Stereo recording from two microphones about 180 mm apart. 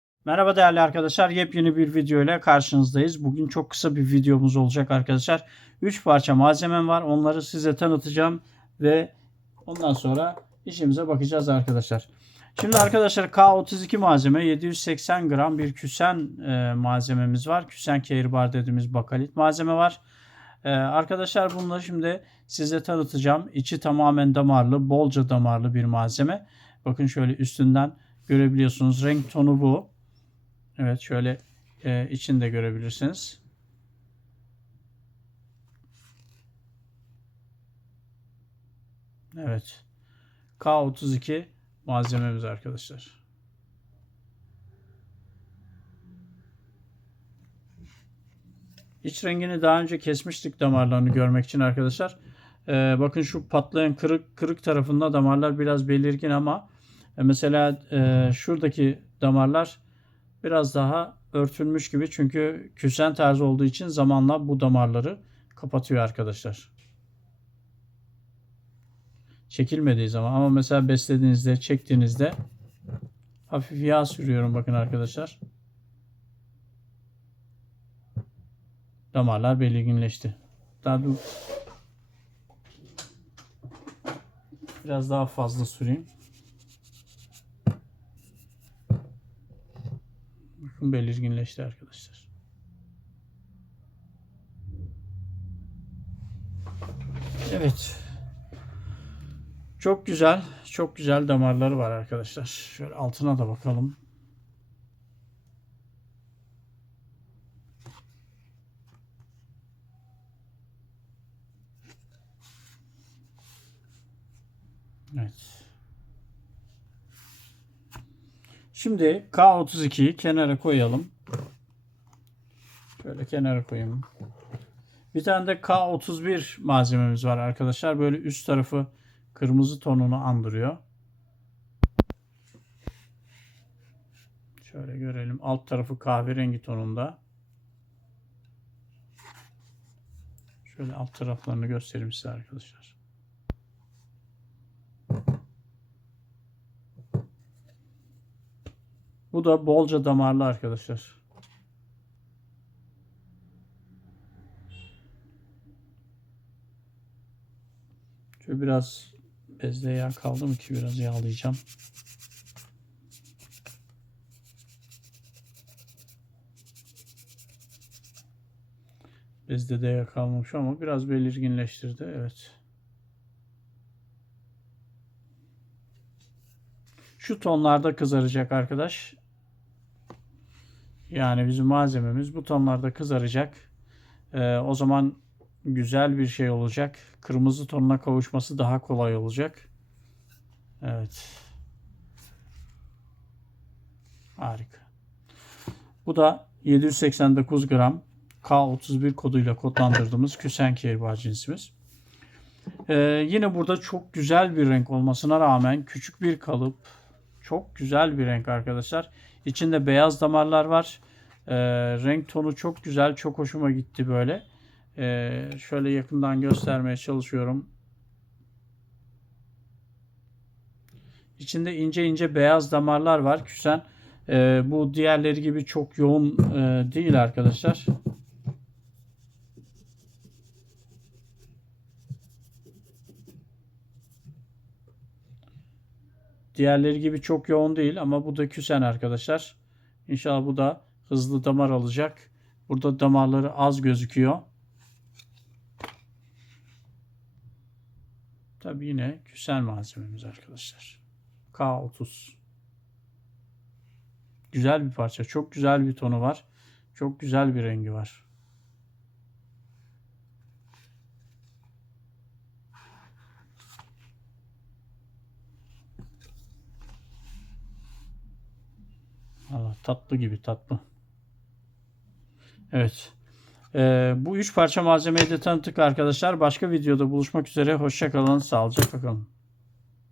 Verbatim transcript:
Merhaba değerli arkadaşlar. Yepyeni bir video ile karşınızdayız. Bugün çok kısa bir videomuz olacak arkadaşlar. üç parça malzemem var. Onları size tanıtacağım ve ondan sonra işimize bakacağız arkadaşlar. Şimdi arkadaşlar K otuz iki malzeme yedi yüz seksen gram bir küsen e, malzememiz var. Küsen kehribar dediğimiz bakalit malzeme var. E, arkadaşlar bunları şimdi size tanıtacağım. İçi tamamen damarlı, bolca damarlı bir malzeme. Bakın şöyle üstünden görebiliyorsunuz. Renk tonu bu. Evet, şöyle e, içinde görebilirsiniz. Evet. K otuz iki malzememiz arkadaşlar. İç rengini daha önce kesmiştik damarlarını görmek için arkadaşlar. Ee, bakın şu patlayan kırık kırık tarafında damarlar biraz belirgin ama e, mesela e, şuradaki damarlar biraz daha örtülmüş gibi, çünkü küsen tarzı olduğu için zamanla bu damarları kapatıyor arkadaşlar. Çekilmediği zaman, ama mesela beslediğinizde, çektiğinizde hafif yağ sürüyorum bakın arkadaşlar. Damarlar belirginleşti. Daha dur. Biraz daha fazla süreyim. Bakın belirginleşti arkadaşlar. Evet. Çok güzel, çok güzel damarları var arkadaşlar. Şöyle altına da bakalım. Evet. Şimdi K otuz ikiyi kenara koyalım. Şöyle kenara koyayım. Bir tane de K otuz bir malzememiz var arkadaşlar. Böyle üst tarafı kırmızı tonunu andırıyor. Şöyle görelim. Alt tarafı kahverengi tonunda. Şöyle alt taraflarını göstereyim size arkadaşlar. Bu da bolca damarlı arkadaşlar. Şöyle biraz bezde yağ kaldı mı ki biraz yağlayacağım. Bezde de yağ kalmamış ama biraz belirginleştirdi. Evet. Şu tonlarda kızaracak arkadaş. Yani bizim malzememiz bu tonlarda kızaracak. Ee, o zaman güzel bir şey olacak. Kırmızı tonuna kavuşması daha kolay olacak. Evet. Harika. Bu da yedi yüz seksen dokuz gram K otuz bir koduyla kodlandırdığımız küsen kehribar cinsimiz. Ee, yine burada çok güzel bir renk olmasına rağmen küçük bir kalıp, çok güzel bir renk arkadaşlar. İçinde beyaz damarlar var. Ee, renk tonu çok güzel. Çok hoşuma gitti böyle. Ee, şöyle yakından göstermeye çalışıyorum. İçinde ince ince beyaz damarlar var. Küsen. Ee, bu diğerleri gibi çok yoğun e, değil arkadaşlar. Diğerleri gibi çok yoğun değil ama bu da küsen arkadaşlar. İnşallah bu da hızlı damar alacak. Burada damarları az gözüküyor. Tabii yine küsen malzememiz arkadaşlar. K otuz. Güzel bir parça. Çok güzel bir tonu var. Çok güzel bir rengi var. Allah, tatlı gibi tatlı. Evet. Ee, bu üç parça malzemeyi de tanıttık arkadaşlar. Başka videoda buluşmak üzere. Hoşça kalın. Sağlıcakla kalın.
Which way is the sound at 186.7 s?
Centre (ahead or behind).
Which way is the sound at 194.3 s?
Centre (ahead or behind).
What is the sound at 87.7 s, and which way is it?
Writing, centre (ahead or behind).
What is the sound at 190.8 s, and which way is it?
Speech, centre (ahead or behind).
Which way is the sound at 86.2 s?
35° right (ahead or behind).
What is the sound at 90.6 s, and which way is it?
Speech, centre (ahead or behind).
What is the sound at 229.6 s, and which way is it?
Rub, centre (ahead or behind).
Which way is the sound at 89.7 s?
Centre (ahead or behind).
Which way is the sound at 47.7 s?
Centre (ahead or behind).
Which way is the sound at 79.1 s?
Centre (ahead or behind).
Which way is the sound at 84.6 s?
5° left (ahead or behind).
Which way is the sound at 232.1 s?
Centre (ahead or behind).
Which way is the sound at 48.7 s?
5° left (ahead or behind).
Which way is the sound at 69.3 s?
5° right (ahead or behind).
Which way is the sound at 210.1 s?
5° left (ahead or behind).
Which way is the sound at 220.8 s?
Centre (ahead or behind).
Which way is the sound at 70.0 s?
5° right (ahead or behind).